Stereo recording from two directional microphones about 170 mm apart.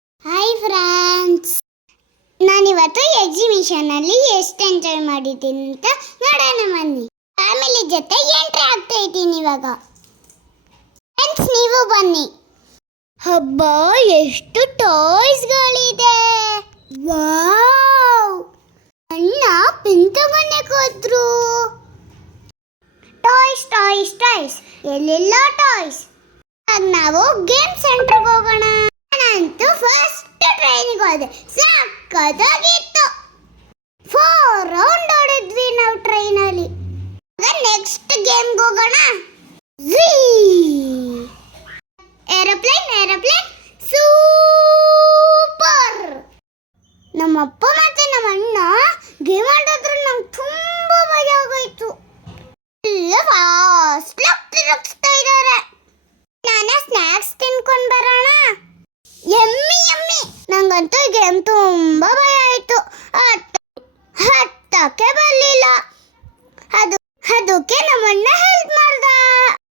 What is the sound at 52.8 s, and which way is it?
Babbling, 30° right (ahead or behind).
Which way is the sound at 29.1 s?
40° right (ahead or behind).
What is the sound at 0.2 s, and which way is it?
Child singing, 35° right (ahead or behind).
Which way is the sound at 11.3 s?
25° right (ahead or behind).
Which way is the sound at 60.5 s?
40° right (ahead or behind).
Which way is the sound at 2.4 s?
45° right (ahead or behind).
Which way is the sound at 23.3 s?
10° right (ahead or behind).